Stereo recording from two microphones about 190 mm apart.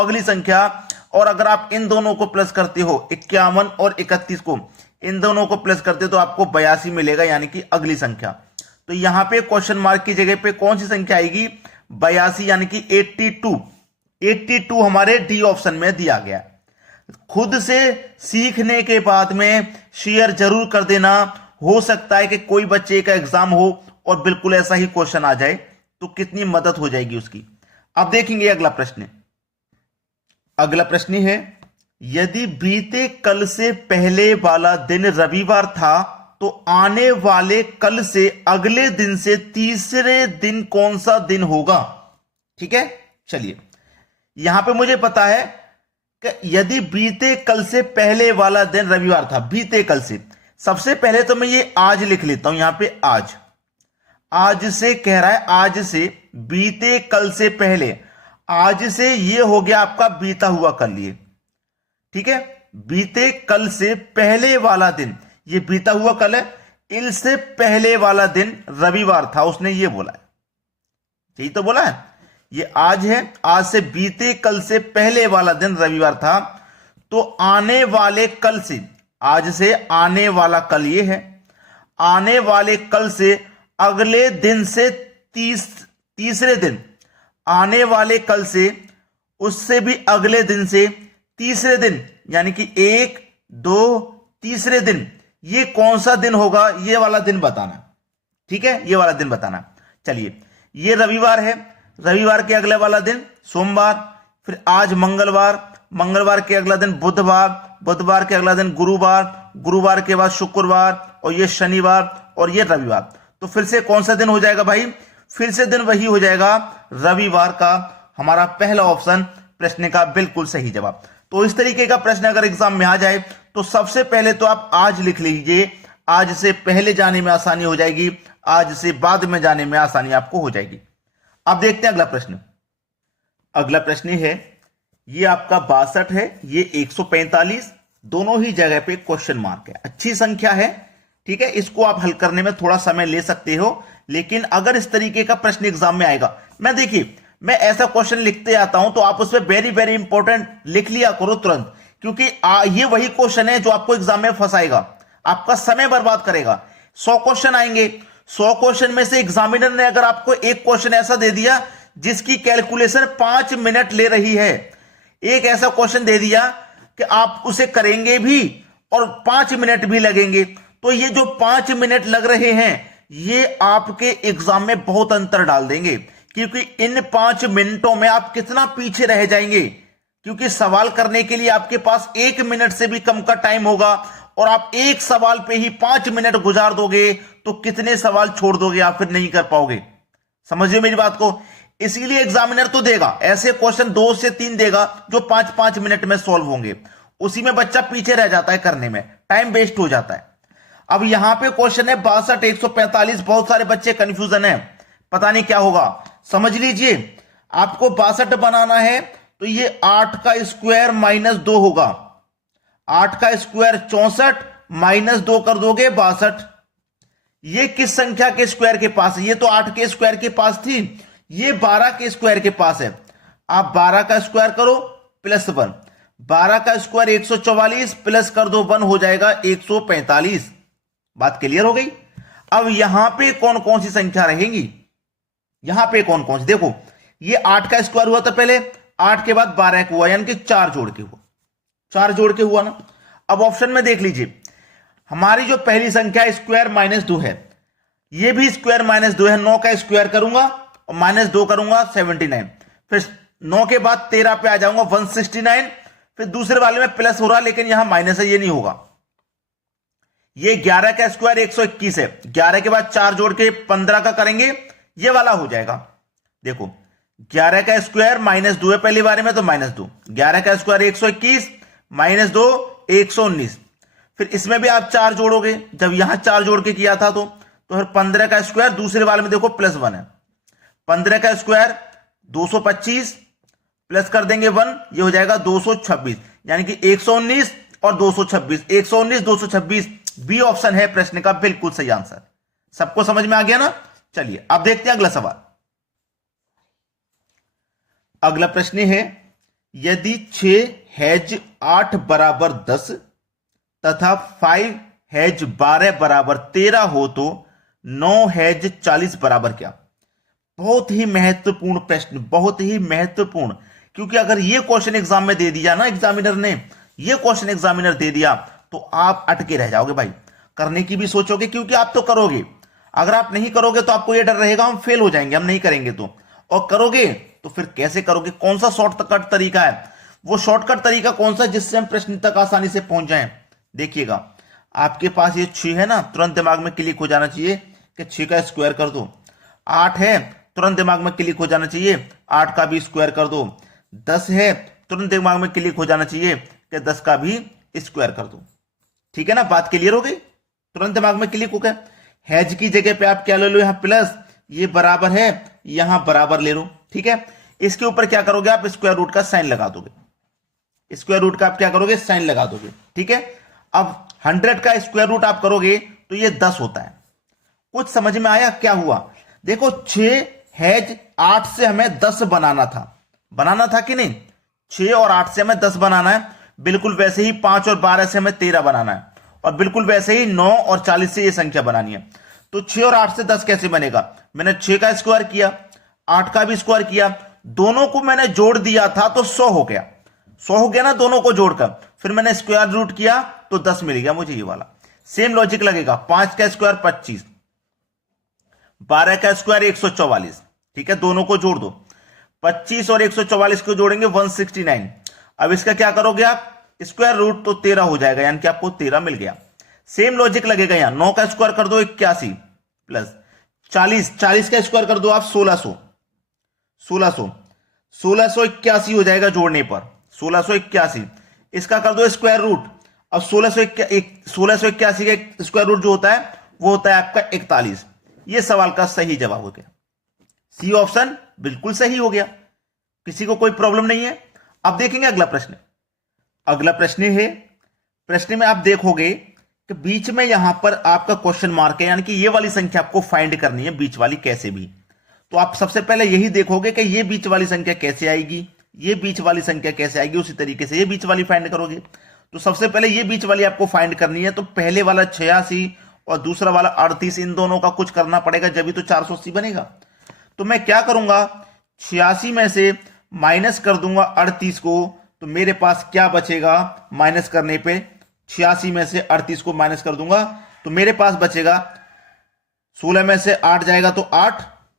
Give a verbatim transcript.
अगली संख्या, और अगर आप इन दोनों को प्लस करते हो इक्यावन और इकतीस को, इन दोनों को प्लस करते हो तो आपको बयासी मिलेगा, यानी कि अगली संख्या। तो यहां पे क्वेश्चन मार्क की जगह पे कौन सी संख्या आएगी, बयासी, यानी कि बयासी। बयासी हमारे डी ऑप्शन में दिया गया। खुद से सीखने के बाद में शेयर जरूर कर देना, हो सकता है कि कोई बच्चे का एग्जाम हो और बिल्कुल ऐसा ही क्वेश्चन आ जाए, तो कितनी मदद हो जाएगी उसकी। अब देखेंगे अगला प्रश्न। अगला प्रश्न है, यदि बीते कल से पहले वाला दिन रविवार था तो आने वाले कल से अगले दिन से तीसरे दिन कौन सा दिन होगा। ठीक है, चलिए यहां पे मुझे पता है कि यदि बीते कल से पहले वाला दिन रविवार था, बीते कल से, सबसे पहले तो मैं ये आज लिख लेता हूं यहां पे। आज आज से कह रहा है, आज से बीते कल से पहले, आज से ये हो गया आपका बीता हुआ कल। ये ठीक है, बीते कल से पहले वाला दिन, ये बीता हुआ कल है, इल से पहले वाला दिन रविवार था, उसने ये बोला है, यही तो बोला है। ये आज है, आज से बीते कल से पहले वाला दिन रविवार था, तो आने वाले कल से, आज से आने वाला कल ये है, आने वाले कल से अगले दिन से तीस तीसरे दिन, आने वाले कल से उससे भी अगले दिन से तीसरे दिन, यानी कि एक दो तीसरे दिन, ये कौन सा दिन होगा, ये वाला दिन बताना। ठीक है, ये वाला दिन बताना। चलिए, ये रविवार है, रविवार के अगले वाला दिन सोमवार, फिर आज मंगलवार, मंगलवार के अगला दिन बुधवार, बुधवार के अगला दिन गुरुवार, गुरुवार के बाद शुक्रवार, और ये शनिवार, और ये रविवार। तो फिर से कौन सा दिन हो जाएगा भाई, फिर से दिन वही हो जाएगा रविवार का। हमारा पहला ऑप्शन प्रश्न का बिल्कुल सही जवाब। तो इस तरीके का प्रश्न अगर एग्जाम में आ जाए तो सबसे पहले तो आप आज लिख लीजिए, आज से पहले जाने में आसानी हो जाएगी, आज से बाद में जाने में आसानी आपको हो जाएगी। अब देखते हैं अगला प्रश्न। अगला प्रश्न है, ये आपका बासठ है, ये एक सौ पैंतालीस, दोनों ही जगह पे क्वेश्चन मार्क है। अच्छी संख्या है, ठीक है, इसको आप हल करने में थोड़ा समय ले सकते हो, लेकिन अगर इस तरीके का प्रश्न एग्जाम में आएगा, मैं देखिए मैं ऐसा क्वेश्चन लिखते आता हूं तो आप उसमें वेरी वेरी इंपॉर्टेंट लिख लिया करो तुरंत, क्योंकि आ, ये वही क्वेश्चन है जो आपको एग्जाम में फंसाएगा, आपका समय बर्बाद करेगा। सौ क्वेश्चन आएंगे, सौ क्वेश्चन में से एग्जामिनर ने अगर आपको एक क्वेश्चन ऐसा दे दिया जिसकी कैलकुलेशन पांच मिनट ले रही है, एक ऐसा क्वेश्चन दे दिया कि आप उसे करेंगे भी और पांच मिनट भी लगेंगे, तो ये जो पांच मिनट लग रहे हैं ये आपके एग्जाम में बहुत अंतर डाल देंगे, क्योंकि इन पांच मिनटों में आप कितना पीछे रह जाएंगे, क्योंकि सवाल करने के लिए आपके पास एक मिनट से भी कम का टाइम होगा और आप एक सवाल पे ही पांच मिनट गुजार दोगे तो कितने सवाल छोड़ दोगे आप, फिर नहीं कर पाओगे। समझिए मेरी बात को। इसीलिए एग्जामिनर तो देगा ऐसे क्वेश्चन, दो से तीन देगा जो पांच पांच मिनट में सॉल्व होंगे, उसी में बच्चा पीछे रह जाता है, करने में टाइम वेस्ट हो जाता है। अब यहां पे क्वेश्चन है बासठ एक सौ पैंतालीस, बहुत सारे बच्चे कंफ्यूजन है, पता नहीं क्या होगा। समझ लीजिए, आपको बासठ बनाना है तो ये आठ का स्क्वायर माइनस दो होगा, आठ का स्क्वायर चौसठ माइनस दो कर दोगे बासठ। ये किस संख्या के स्क्वायर के पास है, ये तो आठ के स्क्वायर के पास थी, ये बारह के स्क्वायर के पास है। आप बारह का स्क्वायर करो प्लस वन, बारह का स्क्वायर एक सौ चौवालीस प्लस कर दो वन हो जाएगा एक सौ पैंतालीस। बात क्लियर हो गई। अब यहां पे कौन कौन सी संख्या रहेंगी, यहां पे कौन कौन सी, देखो ये आठ का स्क्वायर हुआ था पहले, आठ के बाद बारह को हुआ, यानी कि चार जोड़ के हुआ, चार जोड़ के हुआ ना। अब ऑप्शन में देख लीजिए, हमारी जो पहली संख्या स्क्वायर माइनस दो है, ये भी स्क्वायर माइनस दो है। नौ का स्क्वायर करूंगा और माइनस दो करूंगा सेवेंटी नाइन, फिर नौ के बाद तेरह पे आ जाऊंगा वन सिक्सटी नाइन, फिर दूसरे वाले में प्लस हो रहा लेकिन यहां माइनस है, ये नहीं होगा। ये ग्यारह का स्क्वायर एक सौ इक्कीस है, ग्यारह के बाद चार जोड़ के पंद्रह का करेंगे, ये वाला हो जाएगा। देखो ग्यारह का स्क्वायर माइनस दो है पहली बारे में, तो माइनस दो, ग्यारह का स्क्वायर एक सौ इक्कीस माइनस दो एक सौ उन्नीस। फिर इसमें भी आप चार जोड़ोगे, जब यहां चार जोड़ के किया था तो तो फिर पंद्रह का स्क्वायर दूसरे वाले में देखो प्लस वन है, पंद्रह का स्क्वायर दो सौ पच्चीस प्लस कर देंगे वन, ये हो जाएगा दो सौ छब्बीस, यानी कि एक सौ उन्नीस और दो सौ छब्बीस, एक सौ उन्नीस दो सौ छब्बीस, बी ऑप्शन है प्रश्न का बिल्कुल सही आंसर। सबको समझ में आ गया ना। चलिए अब देखते हैं अगला सवाल। अगला प्रश्न है, यदि छह हैज आठ बराबर दस तथा फाइव हैज बारह बराबर तेरह हो तो नौ हैज चालीस बराबर क्या। बहुत ही महत्वपूर्ण प्रश्न, बहुत ही महत्वपूर्ण, क्योंकि अगर ये क्वेश्चन एग्जाम में दे दिया ना, एग्जामिनर ने ये क्वेश्चन एग्जामिनर दे दिया तो आप अटके रह जाओगे भाई, करने की भी सोचोगे, क्योंकि आप तो करोगे, अगर आप नहीं करोगे तो आपको ये डर रहेगा हम फेल हो जाएंगे, हम नहीं करेंगे तो, और करोगे तो फिर कैसे करोगे, कौन सा शॉर्टकट तरीका है, वो शॉर्टकट तरीका कौन सा जिससे हम प्रश्न तक आसानी से पहुंच जाएं। देखिएगा आपके पास ये छह है ना, तुरंत दिमाग में क्लिक हो जाना चाहिए कि छह का स्क्वायर कर दो। आठ है, तुरंत दिमाग में क्लिक हो जाना चाहिए आठ का भी स्क्वायर कर दो। दस है, तुरंत दिमाग में क्लिक हो जाना चाहिए कि दस का भी स्क्वायर कर दो। ठीक है ना, बात क्लियर हो गई, तुरंत दिमाग में क्लिक हो गया। हैज की जगह पे आप क्या ले लो, यहां प्लस, ये बराबर है, यहां बराबर ले लो। ठीक है, इसके ऊपर क्या करोगे आप, स्क्वायर रूट का साइन लगा दोगे, स्क्वायर रूट का आप क्या करोगे, साइन लगा दोगे। ठीक है, अब हंड्रेड का स्क्वायर रूट आप करोगे तो ये दस होता है। कुछ समझ में आया क्या हुआ। देखो छह हैज आठ से हमें दस बनाना था, बनाना था कि नहीं, छह और आठ से हमें दस बनाना है, बिल्कुल वैसे ही पांच और बारह से हमें तेरह बनाना है, और बिल्कुल वैसे ही नौ और चालीस से ये संख्या बनानी है। तो छह और आठ से दस कैसे बनेगा, मैंने छह का स्क्वायर किया, आठ का भी स्क्वायर किया, दोनों को मैंने जोड़ दिया था तो सौ हो गया, सौ हो गया ना दोनों को जोड़कर, फिर मैंने स्क्वायर रूट किया तो दस मिल गया मुझे, ये वाला सेम लॉजिक लगेगा। पांच का स्क्वायर पच्चीस, बारह का स्क्वायर एक सौ चौवालीस। ठीक है, दोनों को जोड़ दो, पच्चीस और एक सौ चौवालीस को जोड़ेंगे एक सौ उनहत्तर। अब इसका क्या करोगे आप, स्क्वायर रूट तो तेरह हो जाएगा, यानी कि आपको तेरह मिल गया। सेम लॉजिक लगेगा यहां, नौ का स्क्वायर कर दो इक्यासी प्लस चालीस, चालीस का स्क्वायर कर दो आप सोलह सौ, सोलह सौ, सोलह सौ इक्यासी हो जाएगा जोड़ने पर, सोलह सौ इक्यासी। इसका कर दो स्क्वायर रूट, अब सोलह सौ सोलह सौ इक्यासी का स्क्वायर रूट जो होता है वो होता है आपका इकतालीस। ये सवाल का सही जवाब हो गया, सी ऑप्शन बिल्कुल सही हो गया, किसी को कोई प्रॉब्लम नहीं है। अब देखेंगे अगला प्रश्न। अगला प्रश्न है, प्रश्न में आप देखोगे कि बीच में यहां पर आपका क्वेश्चन मार्क है, यानी कि ये वाली संख्या आपको फाइंड करनी है, बीच वाली कैसे भी। तो आप सबसे पहले यही देखोगे कि ये बीच वाली संख्या कैसे आएगी, ये बीच वाली संख्या कैसे आएगी, उसी तरीके से ये बीच वाली फाइंड करोगे। तो सबसे पहले ये बीच वाली आपको फाइंड करनी है, तो पहले वाला छियासी और दूसरा वाला अड़तीस, इन दोनों का कुछ करना पड़ेगा, जब भी तो चार सौ अस्सी बनेगा। तो मैं क्या करूंगा, छियासी में से माइनस कर दूंगा अड़तीस को, तो मेरे पास क्या बचेगा, माइनस करने पे छियासी में से अड़तीस को माइनस कर दूंगा तो मेरे पास बचेगा, सोलह में से आठ जाएगा तो आठ,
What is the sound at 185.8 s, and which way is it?
A man's voice, 15° right (ahead or behind).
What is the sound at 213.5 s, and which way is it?
A man's voice, 50° right (ahead or behind).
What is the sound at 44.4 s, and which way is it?
A man's voice, 15° right (ahead or behind).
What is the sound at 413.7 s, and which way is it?
Speech, 15° right (ahead or behind).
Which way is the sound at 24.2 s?
15° right (ahead or behind).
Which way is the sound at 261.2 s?
15° right (ahead or behind).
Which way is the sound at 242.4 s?
25° right (ahead or behind).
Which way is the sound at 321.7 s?
15° right (ahead or behind).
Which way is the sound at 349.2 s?
20° right (ahead or behind).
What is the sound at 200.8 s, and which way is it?
A man's voice, 20° right (ahead or behind).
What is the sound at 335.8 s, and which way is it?
A man's voice, 15° right (ahead or behind).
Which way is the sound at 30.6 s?
25° right (ahead or behind).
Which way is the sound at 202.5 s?
20° right (ahead or behind).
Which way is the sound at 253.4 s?
10° right (ahead or behind).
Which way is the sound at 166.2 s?
15° right (ahead or behind).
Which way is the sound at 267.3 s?
15° right (ahead or behind).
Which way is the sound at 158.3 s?
40° right (ahead or behind).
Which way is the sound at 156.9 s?
35° right (ahead or behind).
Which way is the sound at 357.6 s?
15° right (ahead or behind).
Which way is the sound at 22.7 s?
20° right (ahead or behind).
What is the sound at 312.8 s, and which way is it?
A man's voice, 15° right (ahead or behind).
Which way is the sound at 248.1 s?
15° right (ahead or behind).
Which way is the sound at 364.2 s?
20° right (ahead or behind).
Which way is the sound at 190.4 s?
10° right (ahead or behind).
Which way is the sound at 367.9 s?
15° right (ahead or behind).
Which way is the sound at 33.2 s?
15° right (ahead or behind).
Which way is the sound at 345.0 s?
20° right (ahead or behind).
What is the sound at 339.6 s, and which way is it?
A man's voice, 20° right (ahead or behind).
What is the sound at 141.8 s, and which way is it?
A man's voice, 15° right (ahead or behind).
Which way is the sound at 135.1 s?
10° right (ahead or behind).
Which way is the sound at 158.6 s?
15° right (ahead or behind).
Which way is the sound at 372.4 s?
25° right (ahead or behind).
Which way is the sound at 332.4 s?
25° right (ahead or behind).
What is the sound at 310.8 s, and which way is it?
A man's voice, 20° right (ahead or behind).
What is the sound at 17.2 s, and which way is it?
Speech, 40° right (ahead or behind).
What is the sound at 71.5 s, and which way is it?
A man's voice, 15° right (ahead or behind).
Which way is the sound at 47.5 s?
15° right (ahead or behind).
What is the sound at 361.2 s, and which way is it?
Speech, 20° right (ahead or behind).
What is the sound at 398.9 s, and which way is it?
Speech, 15° right (ahead or behind).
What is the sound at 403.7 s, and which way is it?
A man's voice, 15° right (ahead or behind).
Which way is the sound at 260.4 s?
15° right (ahead or behind).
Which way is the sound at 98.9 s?
15° right (ahead or behind).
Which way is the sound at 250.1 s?
25° right (ahead or behind).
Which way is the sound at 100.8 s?
15° right (ahead or behind).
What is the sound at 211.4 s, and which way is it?
A man's voice, 50° right (ahead or behind).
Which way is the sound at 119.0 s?
15° right (ahead or behind).